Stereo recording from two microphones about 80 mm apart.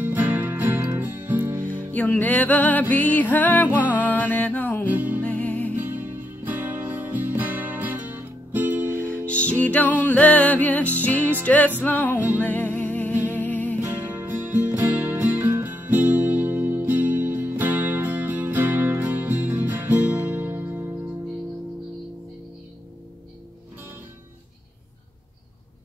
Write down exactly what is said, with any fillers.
You'll never be her one and only. She don't love you, she's just lonely.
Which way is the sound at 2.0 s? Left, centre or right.
Left.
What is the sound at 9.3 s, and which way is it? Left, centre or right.
Music, centre.